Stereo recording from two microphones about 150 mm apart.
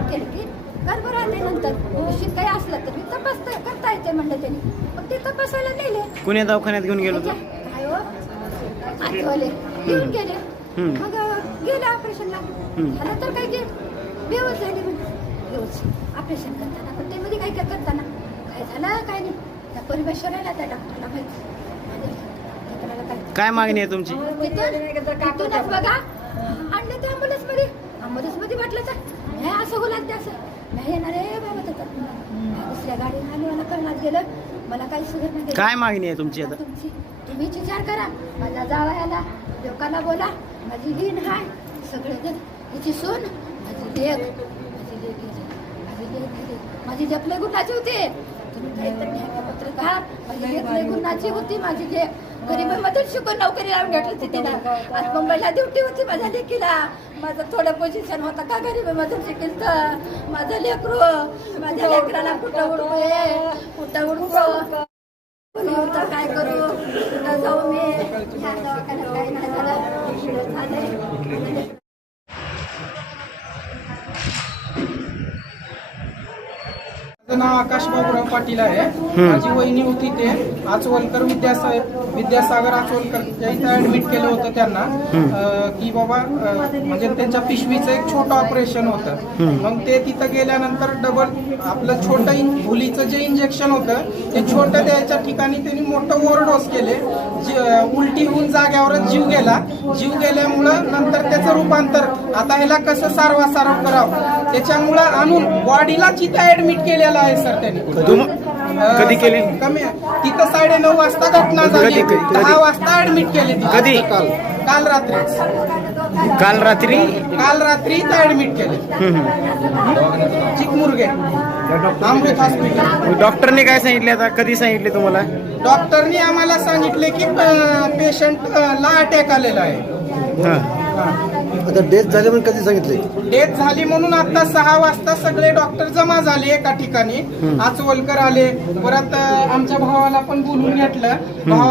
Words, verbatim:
केलं की घरभर आल्यानंतर निश्चित काही असलं तर मी तपास करता येते म्हणलं त्यांनी. मग ते तपासायला नेले. कुण्या दवाखान्यात घेऊन गेलो काय हो आठवले घेऊन गेले. मग गेले ऑपरेशनला. झालं तर काय ते बेहोश झाली. बेहोश ऑपरेशन करताना पण ते मध्ये काय काय करताना काय झालं काय नाही त्या परमेश्वराला त्या डॉक्टरला माहिती. काय मागणी आहे तुमची? बघा आणलं ते ॲम्ब्युलन्स मध्ये. ॲम्ब्युलन्स मध्ये वाटलं तर नाही असं होणार ते असं नाही येणार रे बाबा. तर दुसऱ्या गाडीने आली मला करण्यात गेलं. मला काही सुधार नाही. काय मागणी आहे तुमची आता? तुमची तुम्हीच विचार करा. माझ्या जावयाला लोकांना बोला माझी लीन हाय सगळेजण तिची सून माझी लेक माझी लेक माझी लेक माझी जपले गुणाची होती. तुम्ही काहीतरी पत्रकार माझी लेक लय गुणाची होती. माझी लेक गरीबामध्ये शिकून नोकरी लावून घेतली होती तिनं. आज मुंबईला ड्युटी होती माझ्या लेकीला. माझं थोडं पोझिशन होतं का गरीबामध्ये शिकेल तर माझं लेकरू माझ्या लेकराला कुठं उडू कुठं उडू होतं काय करू कुठं जाऊ मी. ह्या दवाखान्यात काही नाही झालं. नाव आकाश बाबूराव पाटील आहे. माझी वहिनी होती ते आचवलकर विद्यासाहेब विद्यासागर आचवलकर इथं ऍडमिट केलं होतं त्यांना की बाबा म्हणजे त्यांच्या पिशवीचं एक छोटं ऑपरेशन होतं. मग ते तिथं गेल्यानंतर डबल आपलं छोटं भुलीचं जे इंजेक्शन होतं ते छोटं द्यायच्या ठिकाणी त्यांनी मोठं ओव्हरडोस केले. उलटी होऊन जाग्यावरच जीव गेला. जीव गेल्यामुळं नंतर त्याचं रूपांतर आता ह्याला कसं सारवासारव करावं त्याच्यामुळं आणून बॉडीला तिथं ऍडमिट केलेलं आहे सर. त्यांनी कधी केले? कमी तिथं साडे नऊ वाजता घटना झाली. दहा वाजता ऍडमिट केले. कधी? काल रात्री. काल रात्री काल रात्री ऍडमिट केले चिकमुरगे अमृत हॉस्पिटल. डॉक्टरने काय सांगितले आता? कधी सांगितले तुम्हाला? डॉक्टरनी आम्हाला सांगितले की पेशंटला अटॅक आलेला आहे. आता डेथ झाली म्हणून कधी सांगितले? डेथ झाली म्हणून आता सहा वाजता सगळे डॉक्टर जमा झाले एका ठिकाणी. आचवलकर आले. परत आमच्या भावाला पण बोलून घेतलं.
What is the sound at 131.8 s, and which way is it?
Speech, 25° right (ahead or behind).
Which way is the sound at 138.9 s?
35° left (ahead or behind).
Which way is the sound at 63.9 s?
25° left (ahead or behind).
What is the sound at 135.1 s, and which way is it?
Speech, 30° left (ahead or behind).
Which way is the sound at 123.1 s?
10° left (ahead or behind).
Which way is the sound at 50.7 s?
30° left (ahead or behind).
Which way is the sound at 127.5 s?
35° left (ahead or behind).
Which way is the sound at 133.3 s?
35° left (ahead or behind).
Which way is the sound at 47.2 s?
40° left (ahead or behind).